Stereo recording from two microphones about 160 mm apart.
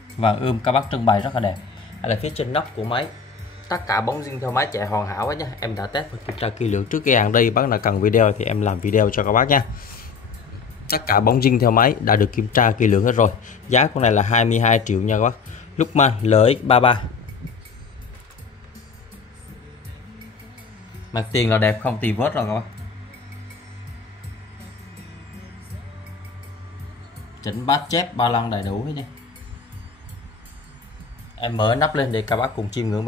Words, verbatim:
và ươm các bác trưng bày rất là đẹp. Đây là phía trên nóc của máy, tất cả bóng zin theo máy chạy hoàn hảo quá nhé. Em đã test và kiểm tra kỹ lưỡng trước khi hàng đi. Bác nào cần video thì em làm video cho các bác nha. Tất cả bóng zin theo máy đã được kiểm tra kỹ lưỡng hết rồi. Giá con này là hai mươi hai triệu nha các bác. Luckman L X ba ba. Mặt tiền là đẹp, không tì vết rồi các bác. Chỉnh bát chép ba lăng đầy đủ hết nha. Em mở nắp lên để các bác cùng chiêm ngưỡng.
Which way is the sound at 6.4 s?
45° left (ahead or behind).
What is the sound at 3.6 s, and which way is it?
Speech, 20° left (ahead or behind).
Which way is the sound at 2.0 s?
40° left (ahead or behind).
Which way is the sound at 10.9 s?
70° left (ahead or behind).